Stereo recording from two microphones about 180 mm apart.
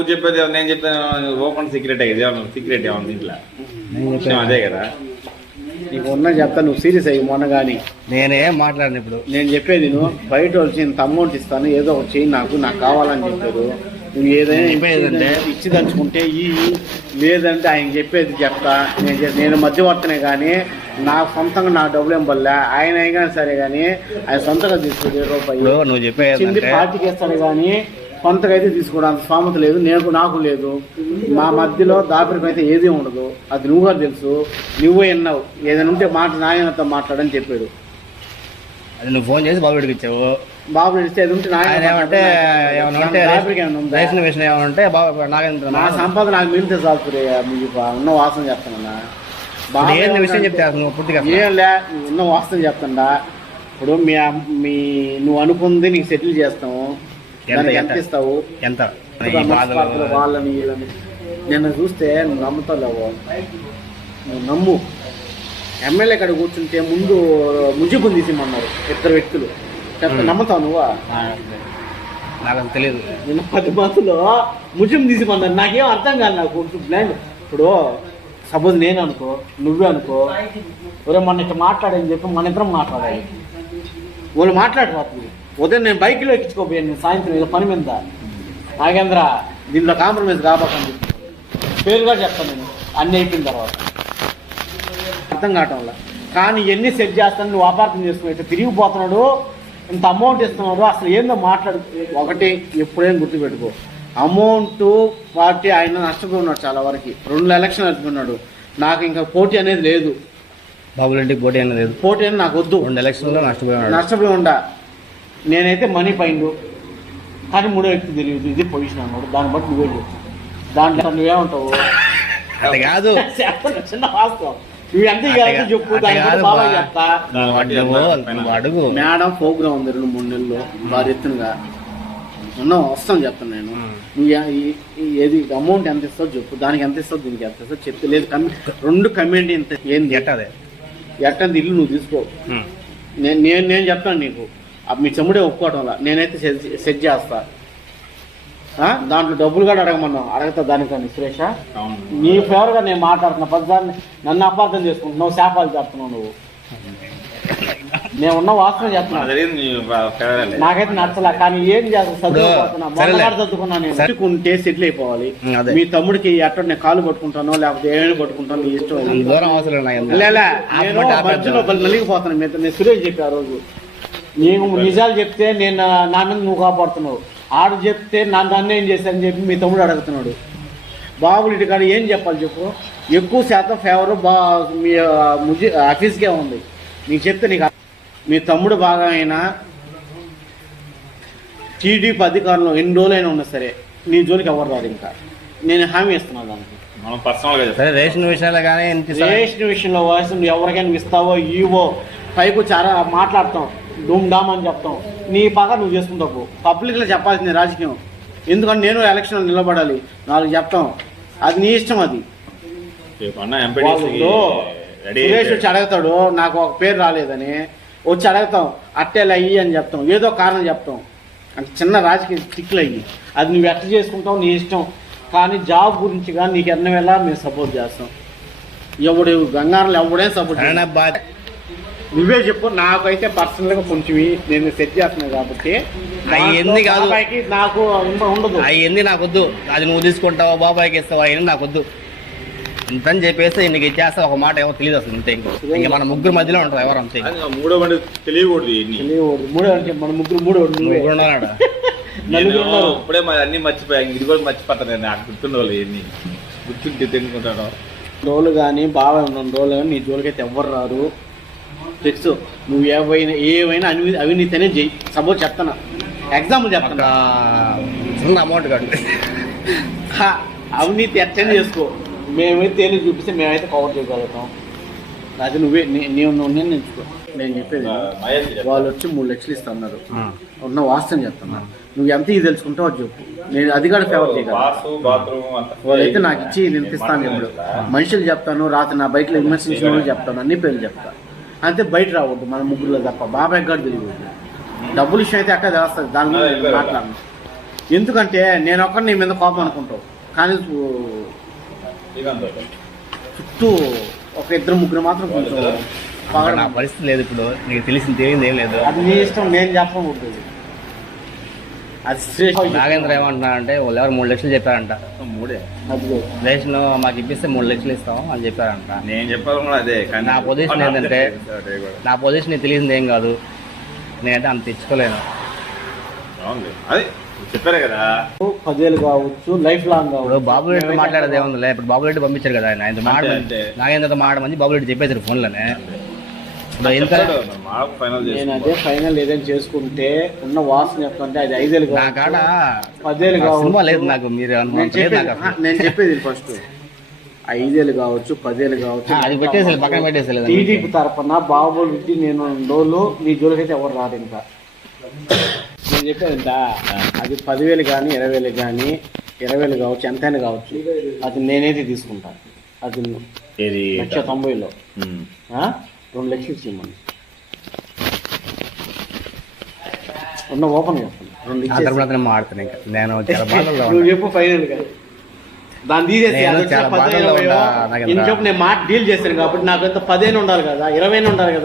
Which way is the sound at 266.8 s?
70° left (ahead or behind).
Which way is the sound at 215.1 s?
10° left (ahead or behind).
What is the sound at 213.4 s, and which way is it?
A man's voice, centre (ahead or behind).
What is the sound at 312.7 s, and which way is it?
A man's voice, 60° left (ahead or behind).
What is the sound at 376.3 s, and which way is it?
Speech, 65° left (ahead or behind).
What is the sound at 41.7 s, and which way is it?
A man's voice, 60° left (ahead or behind).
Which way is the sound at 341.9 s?
65° left (ahead or behind).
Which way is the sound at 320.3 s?
60° left (ahead or behind).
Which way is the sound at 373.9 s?
5° left (ahead or behind).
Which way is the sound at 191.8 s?
5° left (ahead or behind).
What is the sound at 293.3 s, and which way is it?
A man's voice, 10° left (ahead or behind).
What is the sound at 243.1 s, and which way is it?
A man's voice, 70° left (ahead or behind).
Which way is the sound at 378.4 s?
5° left (ahead or behind).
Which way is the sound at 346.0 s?
10° left (ahead or behind).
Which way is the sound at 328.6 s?
10° left (ahead or behind).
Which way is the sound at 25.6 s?
65° left (ahead or behind).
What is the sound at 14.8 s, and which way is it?
Speech, 45° left (ahead or behind).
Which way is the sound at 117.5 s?
5° left (ahead or behind).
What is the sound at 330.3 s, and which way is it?
A man's voice, 60° left (ahead or behind).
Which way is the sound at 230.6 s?
60° left (ahead or behind).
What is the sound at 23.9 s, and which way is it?
A man's voice, 10° left (ahead or behind).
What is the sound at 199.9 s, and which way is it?
A man's voice, 10° left (ahead or behind).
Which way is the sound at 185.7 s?
5° right (ahead or behind).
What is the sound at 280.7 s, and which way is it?
Speech, 10° left (ahead or behind).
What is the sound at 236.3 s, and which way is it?
A man's voice, 65° left (ahead or behind).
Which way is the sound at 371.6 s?
65° left (ahead or behind).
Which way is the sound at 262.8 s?
5° left (ahead or behind).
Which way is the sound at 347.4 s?
10° left (ahead or behind).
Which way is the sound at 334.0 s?
60° left (ahead or behind).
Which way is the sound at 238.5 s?
65° left (ahead or behind).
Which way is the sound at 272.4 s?
Centre (ahead or behind).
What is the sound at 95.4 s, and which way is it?
Speech, centre (ahead or behind).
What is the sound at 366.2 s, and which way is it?
A man's voice, 5° left (ahead or behind).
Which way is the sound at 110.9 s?
60° left (ahead or behind).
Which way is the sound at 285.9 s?
10° left (ahead or behind).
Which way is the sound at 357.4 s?
5° left (ahead or behind).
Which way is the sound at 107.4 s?
5° left (ahead or behind).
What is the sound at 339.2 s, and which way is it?
A man's voice, 5° left (ahead or behind).